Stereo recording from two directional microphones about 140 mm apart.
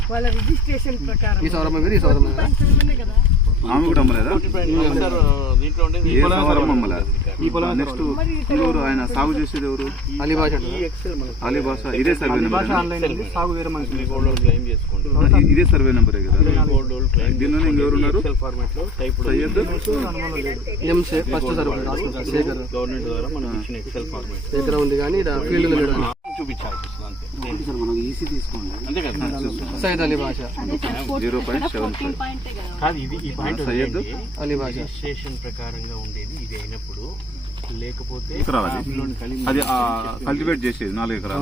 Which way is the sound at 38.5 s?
5° left (ahead or behind).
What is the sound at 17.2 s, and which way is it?
Speech, centre (ahead or behind).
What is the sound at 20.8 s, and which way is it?
Speech, 20° right (ahead or behind).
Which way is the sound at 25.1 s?
25° right (ahead or behind).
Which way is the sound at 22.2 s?
15° right (ahead or behind).